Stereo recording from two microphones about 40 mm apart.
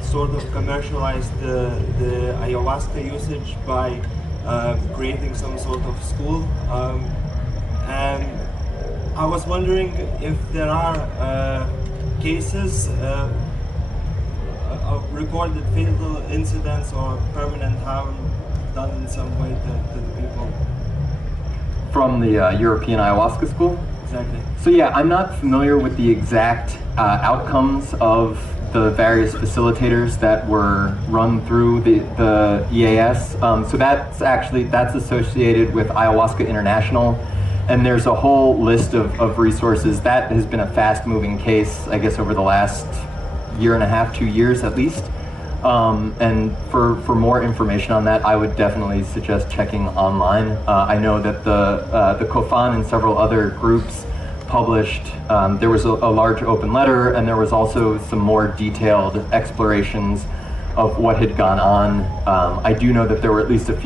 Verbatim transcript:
Sort of commercialized the, the ayahuasca usage by uh, creating some sort of school. Um, and I was wondering if there are uh, cases uh, of recorded fatal incidents or permanent harm done in some way to, to the people. From the uh, European Ayahuasca School? Exactly. So yeah, I'm not familiar with the exact uh, outcomes of the various facilitators that were run through the, the E A S. Um, so that's actually, that's associated with Ayahuasca International. And there's a whole list of, of resources. That has been a fast-moving case, I guess, over the last year and a half, two years at least. Um, and for, for more information on that, I would definitely suggest checking online. Uh, I know that the, uh, the COFAN and several other groups published, um, there was a, a large open letter, and there was also some more detailed explorations of what had gone on. Um, I do know that there were at least a few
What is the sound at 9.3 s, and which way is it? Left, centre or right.
Speech, centre.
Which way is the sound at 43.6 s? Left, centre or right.
Centre.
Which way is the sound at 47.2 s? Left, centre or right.
Centre.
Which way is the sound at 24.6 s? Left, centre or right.
Centre.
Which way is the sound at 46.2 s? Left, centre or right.
Left.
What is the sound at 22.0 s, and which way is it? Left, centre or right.
Speech, centre.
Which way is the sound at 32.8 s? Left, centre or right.
Left.